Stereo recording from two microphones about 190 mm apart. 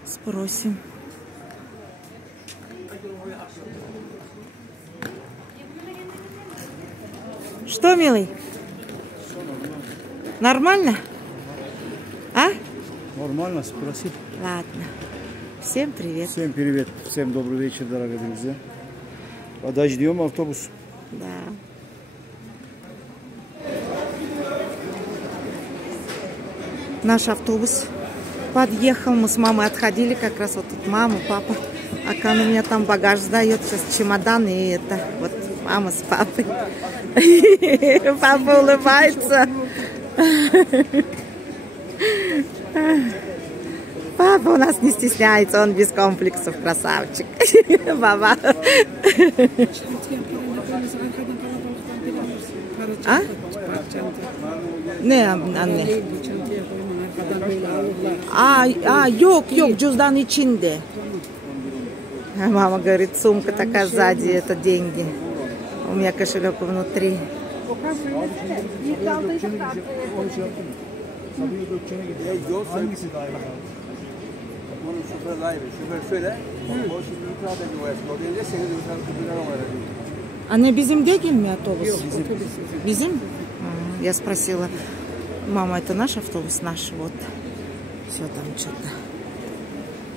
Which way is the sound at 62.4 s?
15° right (ahead or behind).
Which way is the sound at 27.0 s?
15° right (ahead or behind).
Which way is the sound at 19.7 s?
Centre (ahead or behind).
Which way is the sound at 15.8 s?
10° right (ahead or behind).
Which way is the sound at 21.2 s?
10° right (ahead or behind).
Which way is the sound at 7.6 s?
10° right (ahead or behind).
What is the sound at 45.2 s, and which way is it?
Speech, 15° right (ahead or behind).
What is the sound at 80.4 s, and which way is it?
A woman's voice, 35° right (ahead or behind).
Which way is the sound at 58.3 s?
25° right (ahead or behind).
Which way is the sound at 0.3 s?
10° right (ahead or behind).